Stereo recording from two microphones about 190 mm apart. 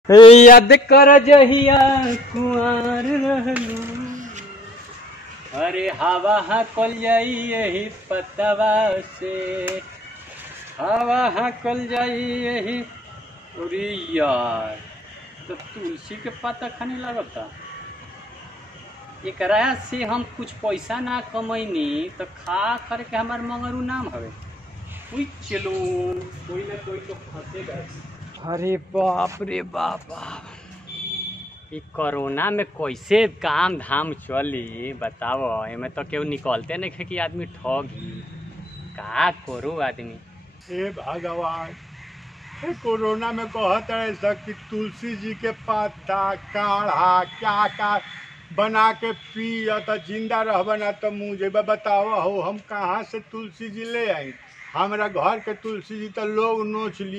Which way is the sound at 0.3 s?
40° left (ahead or behind).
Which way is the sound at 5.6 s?
5° right (ahead or behind).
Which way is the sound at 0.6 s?
60° left (ahead or behind).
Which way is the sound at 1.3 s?
25° left (ahead or behind).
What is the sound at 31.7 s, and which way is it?
A man's voice, 10° left (ahead or behind).